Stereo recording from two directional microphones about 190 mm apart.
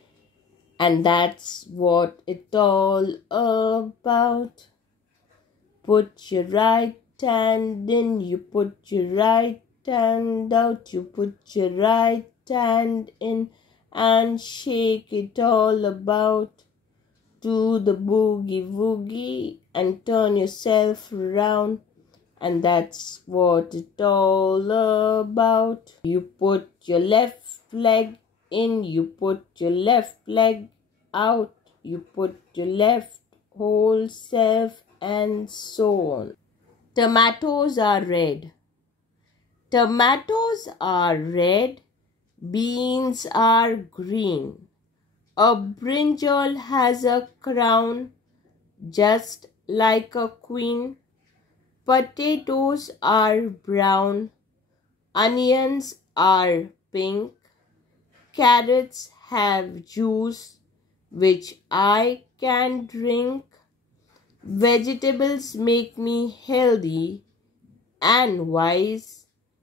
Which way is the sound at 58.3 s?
20° left (ahead or behind).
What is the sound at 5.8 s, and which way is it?
Speech, 25° left (ahead or behind).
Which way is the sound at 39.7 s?
20° left (ahead or behind).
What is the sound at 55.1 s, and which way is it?
Speech, 20° left (ahead or behind).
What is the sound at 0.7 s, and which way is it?
Speech, 25° left (ahead or behind).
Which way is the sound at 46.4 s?
20° left (ahead or behind).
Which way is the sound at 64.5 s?
20° left (ahead or behind).